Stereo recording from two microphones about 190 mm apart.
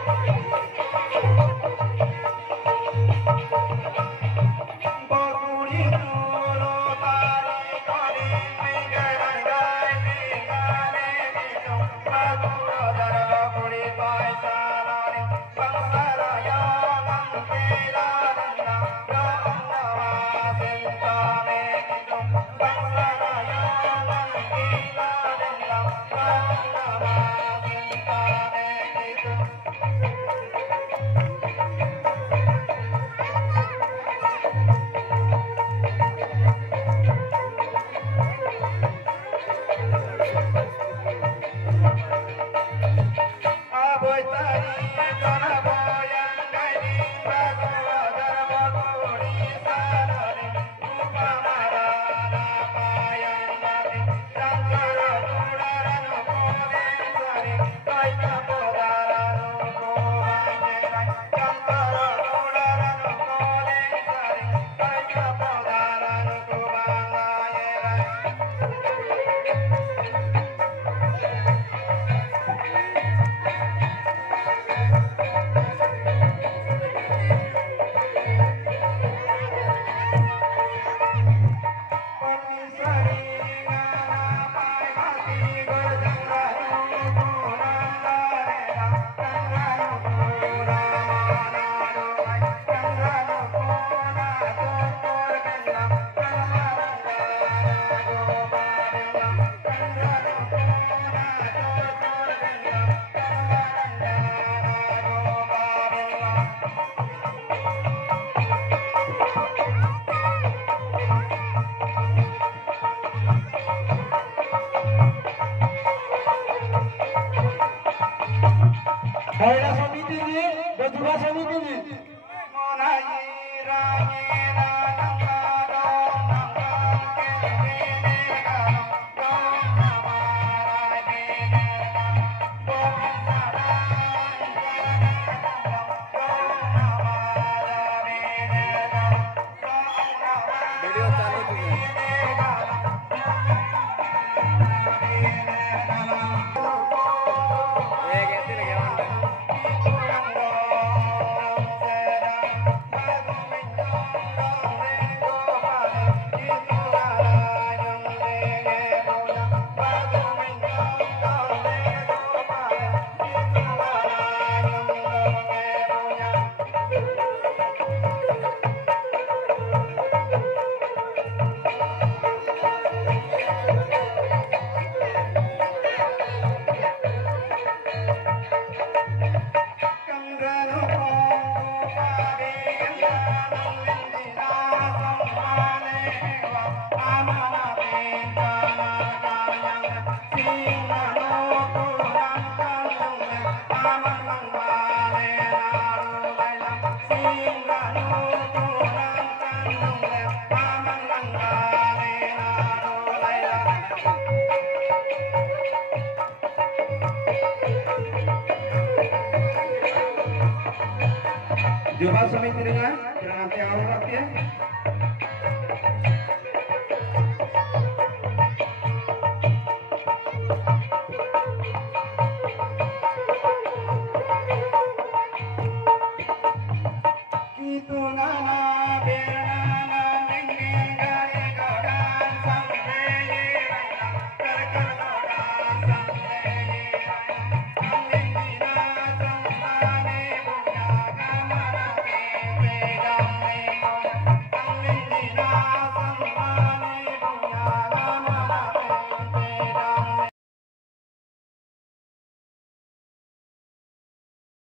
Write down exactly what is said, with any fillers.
Jumpa semitir dengan jangan terlalu ya.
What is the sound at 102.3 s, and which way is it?
Music, 60° right (ahead or behind).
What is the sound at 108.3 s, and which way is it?
Music, 35° right (ahead or behind).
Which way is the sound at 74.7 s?
50° right (ahead or behind).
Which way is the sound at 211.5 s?
55° right (ahead or behind).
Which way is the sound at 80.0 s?
45° right (ahead or behind).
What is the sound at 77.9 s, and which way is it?
Music, 45° right (ahead or behind).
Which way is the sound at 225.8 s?
15° right (ahead or behind).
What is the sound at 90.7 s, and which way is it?
Music, 15° right (ahead or behind).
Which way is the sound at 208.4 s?
60° right (ahead or behind).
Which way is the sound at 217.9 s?
35° right (ahead or behind).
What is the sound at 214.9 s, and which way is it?
Music, 55° right (ahead or behind).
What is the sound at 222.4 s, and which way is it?
Music, 10° right (ahead or behind).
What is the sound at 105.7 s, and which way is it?
Music, 30° right (ahead or behind).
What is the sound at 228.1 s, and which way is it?
Music, 30° right (ahead or behind).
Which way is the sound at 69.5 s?
55° right (ahead or behind).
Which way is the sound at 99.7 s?
50° right (ahead or behind).